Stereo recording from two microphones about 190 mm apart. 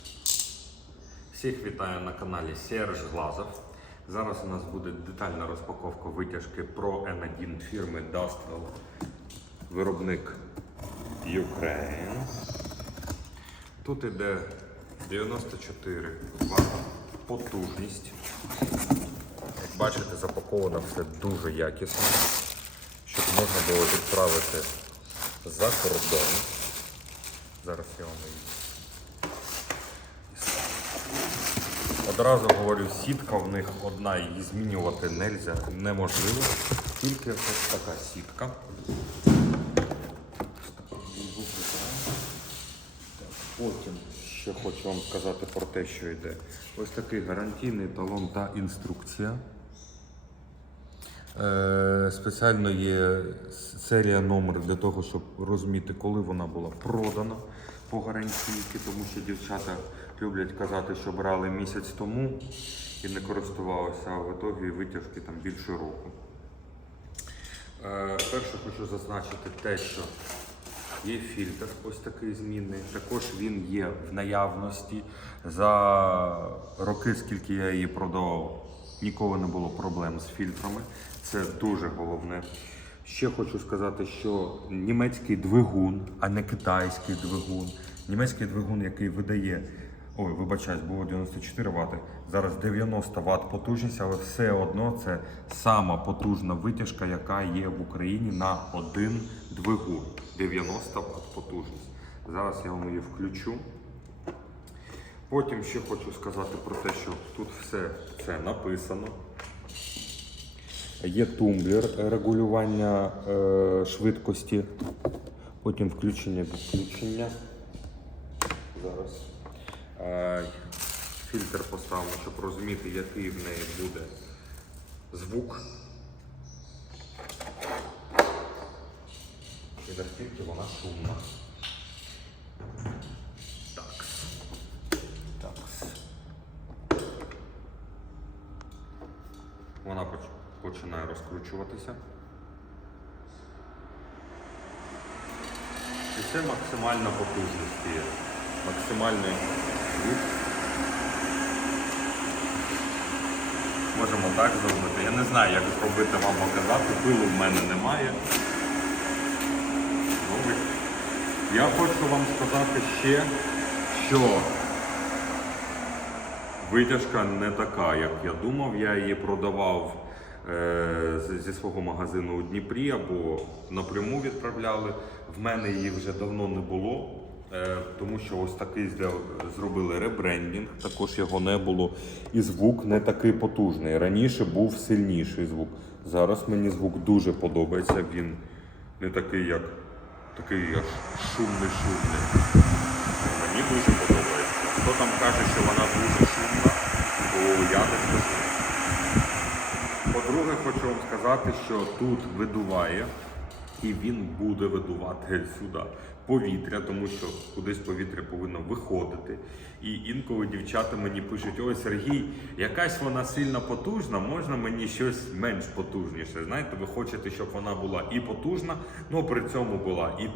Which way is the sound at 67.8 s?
5° left (ahead or behind).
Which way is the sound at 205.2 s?
5° left (ahead or behind).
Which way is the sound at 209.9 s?
5° left (ahead or behind).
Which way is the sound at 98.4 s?
10° left (ahead or behind).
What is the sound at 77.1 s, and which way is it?
A man's voice, centre (ahead or behind).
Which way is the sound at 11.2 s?
Centre (ahead or behind).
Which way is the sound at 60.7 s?
5° left (ahead or behind).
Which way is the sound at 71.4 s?
5° left (ahead or behind).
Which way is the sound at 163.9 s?
5° left (ahead or behind).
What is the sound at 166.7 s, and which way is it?
A man's voice, 5° left (ahead or behind).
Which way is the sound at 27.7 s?
Centre (ahead or behind).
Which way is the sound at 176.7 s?
Centre (ahead or behind).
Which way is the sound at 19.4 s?
5° left (ahead or behind).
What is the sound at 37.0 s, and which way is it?
Speech, 25° left (ahead or behind).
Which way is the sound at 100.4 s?
5° left (ahead or behind).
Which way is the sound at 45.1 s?
5° left (ahead or behind).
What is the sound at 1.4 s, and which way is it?
Speech, 5° left (ahead or behind).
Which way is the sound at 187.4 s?
5° left (ahead or behind).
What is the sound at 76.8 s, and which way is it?
Speech, 10° right (ahead or behind).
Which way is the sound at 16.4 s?
5° left (ahead or behind).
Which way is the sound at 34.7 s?
15° right (ahead or behind).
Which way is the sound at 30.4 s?
Centre (ahead or behind).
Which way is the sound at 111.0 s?
15° left (ahead or behind).